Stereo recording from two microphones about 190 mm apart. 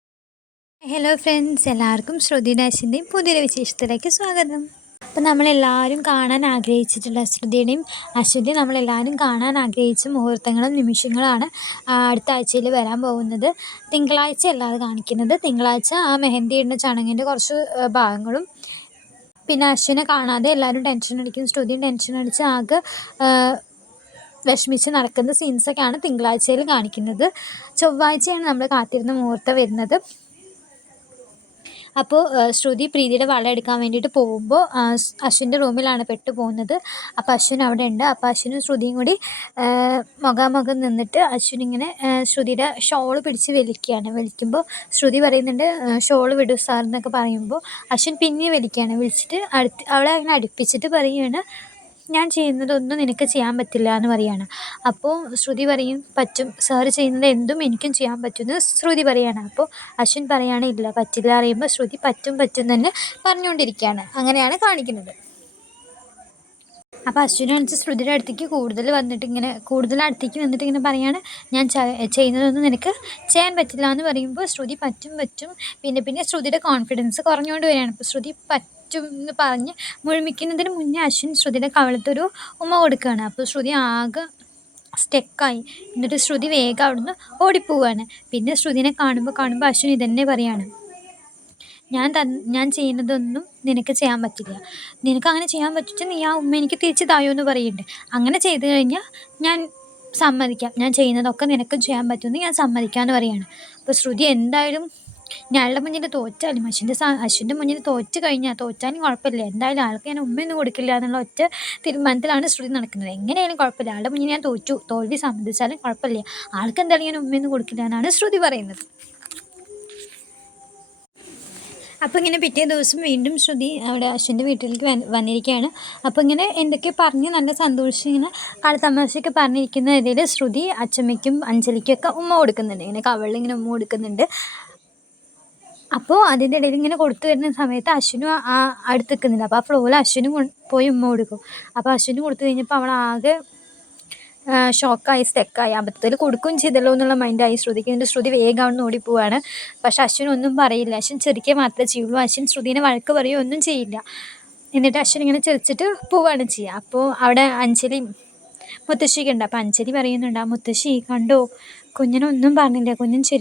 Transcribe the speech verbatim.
Hello friends, എല്ലാവർക്കും ശ്രുതി ഡാഷിൻ്റെയും പുതിയൊരു വിശേഷത്തിലേക്ക് സ്വാഗതം. അപ്പോൾ നമ്മളെല്ലാവരും കാണാൻ ആഗ്രഹിച്ചിട്ടുള്ള ശ്രുതിയുടെയും അശ്വതിയും നമ്മളെല്ലാവരും കാണാൻ ആഗ്രഹിച്ച മുഹൂർത്തങ്ങളും നിമിഷങ്ങളാണ് അടുത്ത ആഴ്ചയിൽ വരാൻ പോകുന്നത്. തിങ്കളാഴ്ച അല്ലാതെ കാണിക്കുന്നത്. തിങ്കളാഴ്ച ആ മെഹന്തി ഇടുന്ന ചടങ്ങിൻ്റെ കുറച്ച് ഭാഗങ്ങളും പിന്നെ അശ്വിനെ കാണാതെ എല്ലാവരും ടെൻഷൻ അടിക്കും. ശ്രുതിയും ടെൻഷൻ അടിച്ച് ആകെ വിഷമിച്ച് നടക്കുന്ന സീൻസൊക്കെയാണ് തിങ്കളാഴ്ചയിൽ കാണിക്കുന്നത്. ചൊവ്വാഴ്ചയാണ് നമ്മൾ കാത്തിരുന്ന മുഹൂർത്തം വരുന്നത്. അപ്പോൾ ശ്രുതി പ്രീതിയുടെ വള എടുക്കാൻ വേണ്ടിയിട്ട് പോകുമ്പോൾ അശ്വിൻ്റെ റൂമിലാണ് പെട്ടു പോകുന്നത്. അപ്പോൾ അശ്വിൻ അവിടെ ഉണ്ട്. അപ്പോൾ അശ്വിനും ശ്രുതിയും കൂടി മുഖാമുഖം നിന്നിട്ട് അശ്വിൻ ഇങ്ങനെ ശ്രുതിയുടെ ഷോള് പിടിച്ച് വലിക്കുകയാണ്. വലിക്കുമ്പോൾ ശ്രുതി പറയുന്നുണ്ട് ഷോള് വിടൂ സാർ എന്നൊക്കെ പറയുമ്പോൾ അശ്വിൻ പിന്നെ വലിക്കുകയാണ്. വിളിച്ചിട്ട് അടുത്ത് അവളെ അങ്ങനെ അടുപ്പിച്ചിട്ട് പറയുകയാണ്, ഞാൻ ചെയ്യുന്നതൊന്നും നിനക്ക് ചെയ്യാൻ പറ്റില്ല എന്ന് പറയുകയാണ്. അപ്പോൾ ശ്രുതി പറയും, പറ്റും സാറ് ചെയ്യുന്നത് എന്തും എനിക്കും ചെയ്യാൻ പറ്റുമെന്ന് ശ്രുതി പറയുകയാണ്. അപ്പോൾ അശ്വിൻ പറയുകയാണ്, ഇല്ല പറ്റില്ല അറിയുമ്പോൾ ശ്രുതി പറ്റും പറ്റും തന്നെ പറഞ്ഞുകൊണ്ടിരിക്കുകയാണ്. അങ്ങനെയാണ് കാണിക്കുന്നത്. അപ്പോൾ അശ്വിനാണെന്ന് ശ്രുതിയുടെ അടുത്തേക്ക് കൂടുതൽ വന്നിട്ട് ഇങ്ങനെ കൂടുതൽ അടുത്തേക്ക് വന്നിട്ട് ഇങ്ങനെ പറയുകയാണ്, ഞാൻ ചെയ്യുന്നതൊന്നും നിനക്ക് ചെയ്യാൻ പറ്റില്ല എന്ന് പറയുമ്പോൾ ശ്രുതി പറ്റും പറ്റും പിന്നെ പിന്നെ ശ്രുതിയുടെ കോൺഫിഡൻസ് കുറഞ്ഞുകൊണ്ട് വരികയാണ്. അപ്പോൾ ശ്രുതി പറ്റും എന്ന് പറഞ്ഞ് മുഴുമിക്കുന്നതിന് മുന്നേ അശ്വിൻ ശ്രുതിയുടെ കവളത്തൊരു ഉമ്മ കൊടുക്കുകയാണ്. അപ്പോൾ ശ്രുതി ആകെ സ്റ്റെക്കായി. എന്നിട്ട് ശ്രുതി വേഗം അവിടുന്ന് ഓടിപ്പോവുകയാണ്. പിന്നെ ശ്രുതിനെ കാണുമ്പോൾ കാണുമ്പോൾ അശ്വിൻ ഇതന്നെ പറയാണ്, ഞാൻ ത ഞാൻ ചെയ്യുന്നതൊന്നും നിനക്ക് ചെയ്യാൻ പറ്റില്ല. നിനക്ക് അങ്ങനെ ചെയ്യാൻ പറ്റിച്ച് നീ ആ ഉമ്മ എനിക്ക് തിരിച്ച് തായോ എന്ന് പറയുന്നുണ്ട്. അങ്ങനെ ചെയ്ത് കഴിഞ്ഞാൽ ഞാൻ സമ്മതിക്കാം, ഞാൻ ചെയ്യുന്നതൊക്കെ നിനക്കും ചെയ്യാൻ പറ്റുമെന്ന് ഞാൻ സമ്മതിക്കാമെന്ന് പറയുകയാണ്. അപ്പോൾ ശ്രുതി എന്തായാലും ഞാളുടെ മുന്നിൽ തോറ്റാലും അശ്വിൻ്റെ സാ അശ്വിൻ്റെ മുന്നിൽ തോറ്റ് കഴിഞ്ഞാൽ തോറ്റാലും കുഴപ്പമില്ല, എന്തായാലും ആൾക്ക് ഞാൻ ഉമ്മയൊന്നും കൊടുക്കില്ല എന്നുള്ള ഒറ്റ തീരുമാനത്തിലാണ് ശ്രുതി നടക്കുന്നത്. എങ്ങനെയായാലും കുഴപ്പമില്ല, ആളുടെ മുന്നിൽ ഞാൻ തോറ്റു തോൽവി സമ്മതിച്ചാലും കുഴപ്പമില്ല, ആൾക്ക് എന്തായാലും ഞാൻ ഉമ്മയൊന്നും കൊടുക്കില്ല എന്നാണ് ശ്രുതി പറയുന്നത്. അപ്പോൾ ഇങ്ങനെ പിറ്റേ ദിവസം വീണ്ടും ശ്രുതി അവിടെ അശ്വിൻ്റെ വീട്ടിലേക്ക് വന്നിരിക്കുകയാണ്. അപ്പോൾ ഇങ്ങനെ എന്തൊക്കെ പറഞ്ഞ് നല്ല സന്തോഷം ഇങ്ങനെ കളിത്തമാശയൊക്കെ പറഞ്ഞിരിക്കുന്ന ഇതിൽ ശ്രുതി അച്ചമ്മയ്ക്കും അഞ്ജലിക്കും ഒക്കെ ഉമ്മ കൊടുക്കുന്നുണ്ട്. ഇങ്ങനെ കവളിൽ ഇങ്ങനെ ഉമ്മ കൊടുക്കുന്നുണ്ട്. അപ്പോൾ അതിൻ്റെ ഇടയിൽ ഇങ്ങനെ കൊടുത്തു വരുന്ന സമയത്ത് അശ്വിനും ആ അടുത്ത് നിൽക്കുന്നുണ്ട്. അപ്പോൾ ആ ഫ്ലോയിൽ അശ്വിനും പോയി ഉമ്മ കൊടുക്കും. അപ്പോൾ അശ്വിനും കൊടുത്തു കഴിഞ്ഞപ്പോൾ അവൾ ആകെ ഷോക്കായി സ്റ്റെക്കായി. അബദ്ധത്തിൽ കൊടുക്കുകയും ചെയ്തല്ലോ എന്നുള്ള മൈൻഡായി ശ്രുതിക്ക്. ഇതിൻ്റെ ശ്രുതി വേഗം അവിടെ നിന്ന് ഓടിപ്പോവാണ്. പക്ഷെ അശ്വിൻ ഒന്നും പറയില്ല. അശ്വിൻ ചെറിയ മാത്രമേ ചെയ്യുള്ളൂ. അശ്വിൻ ശ്രുതിനെ വഴക്ക് പറയുകയോ ഒന്നും ചെയ്യില്ല. എന്നിട്ട് അശ്വിൻ ഇങ്ങനെ ചെറിച്ചിട്ട് പോവുകയാണ് ചെയ്യുക. അപ്പോൾ അവിടെ അഞ്ജലിയും മുത്തശ്ശിയൊക്കെ ഉണ്ട്. അപ്പോൾ അഞ്ജലി പറയുന്നുണ്ട്, ആ മുത്തശ്ശി കണ്ടോ കുഞ്ഞിനൊന്നും പറഞ്ഞില്ല, കുഞ്ഞിന്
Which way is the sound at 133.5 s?
10° right (ahead or behind).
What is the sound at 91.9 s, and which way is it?
A woman's voice, centre (ahead or behind).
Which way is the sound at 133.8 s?
5° left (ahead or behind).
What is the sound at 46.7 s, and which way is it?
A woman's voice, 15° left (ahead or behind).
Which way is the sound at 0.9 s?
45° left (ahead or behind).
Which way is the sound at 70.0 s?
5° left (ahead or behind).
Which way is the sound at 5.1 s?
25° left (ahead or behind).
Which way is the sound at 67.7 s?
10° left (ahead or behind).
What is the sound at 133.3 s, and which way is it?
A woman's voice, 25° right (ahead or behind).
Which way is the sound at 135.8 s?
20° left (ahead or behind).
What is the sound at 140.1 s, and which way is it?
A woman's voice, centre (ahead or behind).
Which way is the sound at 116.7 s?
5° right (ahead or behind).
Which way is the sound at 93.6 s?
5° right (ahead or behind).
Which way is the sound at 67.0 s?
15° left (ahead or behind).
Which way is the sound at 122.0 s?
50° left (ahead or behind).